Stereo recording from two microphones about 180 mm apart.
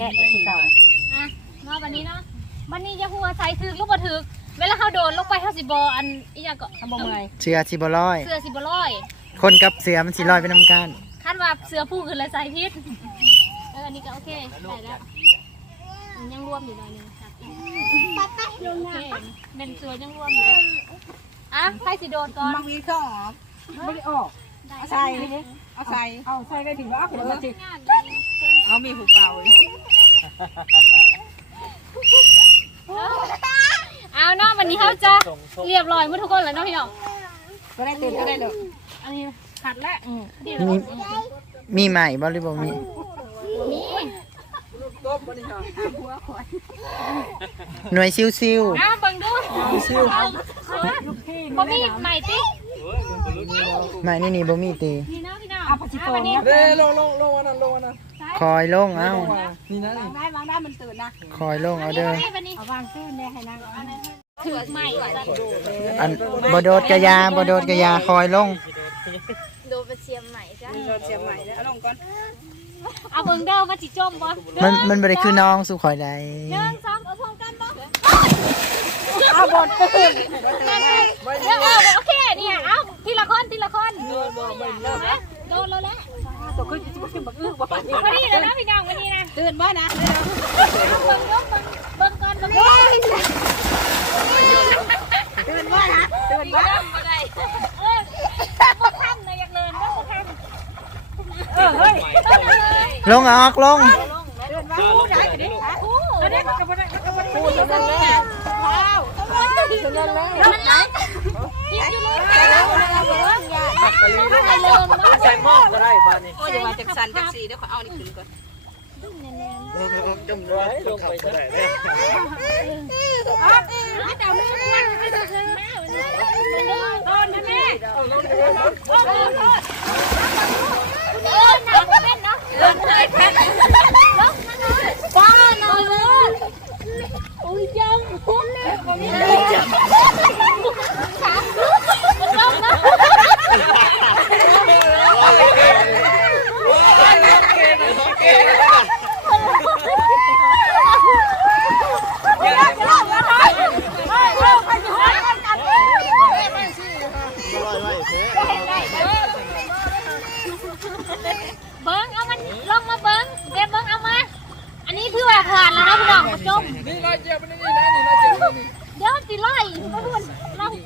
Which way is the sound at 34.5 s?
10° left (ahead or behind).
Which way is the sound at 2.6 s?
5° right (ahead or behind).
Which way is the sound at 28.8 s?
65° left (ahead or behind).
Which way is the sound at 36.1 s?
Centre (ahead or behind).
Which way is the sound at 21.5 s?
15° right (ahead or behind).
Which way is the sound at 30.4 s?
35° left (ahead or behind).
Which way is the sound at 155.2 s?
60° left (ahead or behind).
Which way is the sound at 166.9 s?
70° left (ahead or behind).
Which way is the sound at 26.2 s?
35° left (ahead or behind).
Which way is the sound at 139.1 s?
55° left (ahead or behind).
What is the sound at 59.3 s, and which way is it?
Speech, 50° right (ahead or behind).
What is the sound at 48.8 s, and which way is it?
Speech, 10° left (ahead or behind).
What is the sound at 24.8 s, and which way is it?
Speech, 35° left (ahead or behind).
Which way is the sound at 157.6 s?
25° left (ahead or behind).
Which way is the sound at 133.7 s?
55° right (ahead or behind).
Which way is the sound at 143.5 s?
35° left (ahead or behind).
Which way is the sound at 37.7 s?
30° left (ahead or behind).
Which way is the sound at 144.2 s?
60° left (ahead or behind).